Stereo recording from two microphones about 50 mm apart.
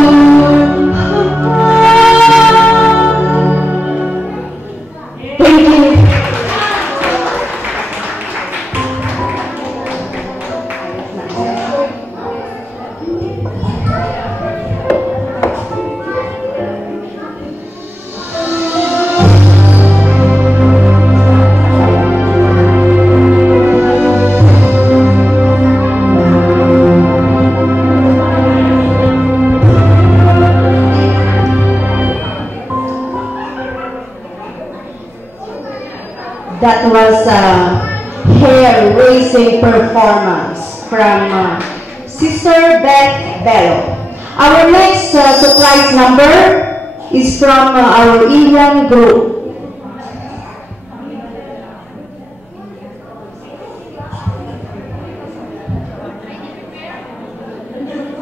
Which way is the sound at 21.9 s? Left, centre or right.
Right.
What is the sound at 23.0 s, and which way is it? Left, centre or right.
Music, centre.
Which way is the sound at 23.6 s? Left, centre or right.
Right.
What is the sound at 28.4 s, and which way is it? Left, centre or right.
Music, right.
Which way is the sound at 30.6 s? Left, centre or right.
Right.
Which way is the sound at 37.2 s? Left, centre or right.
Right.